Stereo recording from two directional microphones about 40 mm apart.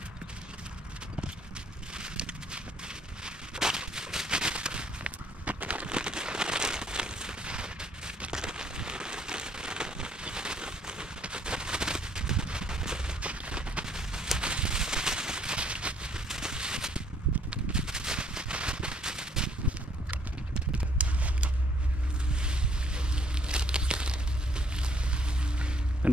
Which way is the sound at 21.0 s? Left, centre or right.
Right.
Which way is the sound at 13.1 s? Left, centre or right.
Right.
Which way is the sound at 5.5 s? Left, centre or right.
Right.